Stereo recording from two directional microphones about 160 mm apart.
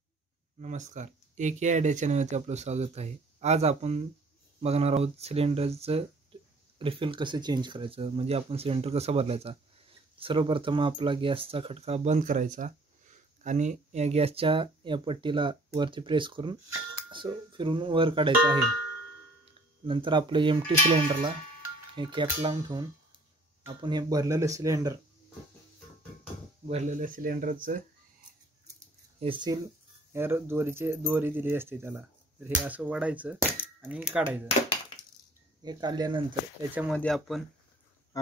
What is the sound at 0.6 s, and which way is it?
Speech, 50° right (ahead or behind).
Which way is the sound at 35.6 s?
25° right (ahead or behind).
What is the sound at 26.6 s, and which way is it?
Speech, 45° right (ahead or behind).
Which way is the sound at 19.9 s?
30° right (ahead or behind).